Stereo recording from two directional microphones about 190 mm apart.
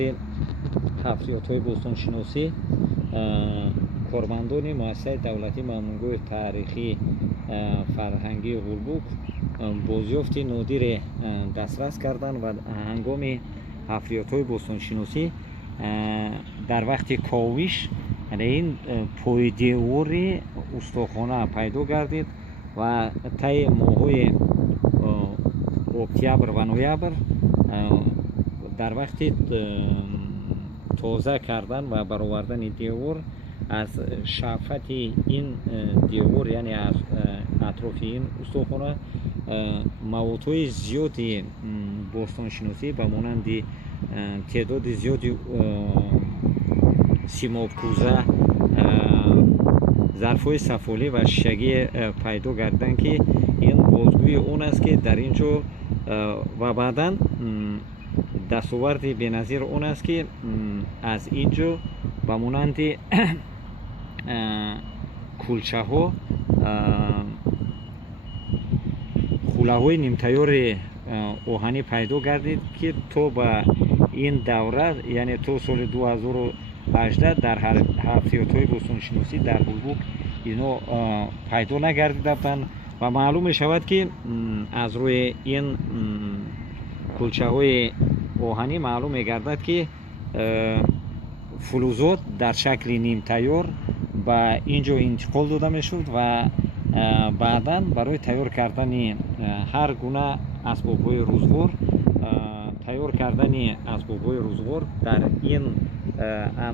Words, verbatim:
هفتیات‌های بوستانشناسی کارمندان مؤسسه دولتی مامونگوی تاریخی فرهنگی غولبوک بازیافت نادر دسترس کردند و هنگام حفریات‌های بوستانشناسی در وقت کاوش این پای دیوار استخوانه پیدا گردید و طی ماه‌های اکتبر و نوامبر در وقت تازه کردن و برآوردن دیوار از شفت این دیوار یعنی از اطراف این استخوانه موادهای زیادی باستانشناسی به مانند تعداد زیادی سیماب کوزه، ظرفهای سفالی و شگی پیدا گردن که این بازگوی اون است که در اینجا و بعداً دستاورد بی‌نظیر اون است که از اینجا به مانند کلچه ها، خوله های نیمتیار آهنی پیدا گردید که تا به این دوره یعنی تا سال دو هزار و هجده در حفریات‌های بوستانشناسی در غولبوک اینا پیدا نگردیده بودند و معلوم می شود که از روی این کلچه های آهنی معلوم می گردد که فلزات در شکل نیمتیار به اینجا انتقال داده می شد و بعداً برای تیار کردن هر گونه اسباب‌های روزگار تیار کردن اسباب‌های روزگار در این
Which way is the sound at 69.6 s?
50° right (ahead or behind).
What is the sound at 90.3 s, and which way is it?
Speech, 45° right (ahead or behind).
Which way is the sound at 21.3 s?
35° right (ahead or behind).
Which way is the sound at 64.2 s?
55° right (ahead or behind).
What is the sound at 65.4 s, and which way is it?
Speech, 55° right (ahead or behind).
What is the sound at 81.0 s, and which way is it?
Speech, 50° right (ahead or behind).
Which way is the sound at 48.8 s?
40° right (ahead or behind).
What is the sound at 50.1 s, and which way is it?
Speech, 40° right (ahead or behind).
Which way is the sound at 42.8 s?
50° right (ahead or behind).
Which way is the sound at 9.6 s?
35° right (ahead or behind).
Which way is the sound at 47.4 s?
40° right (ahead or behind).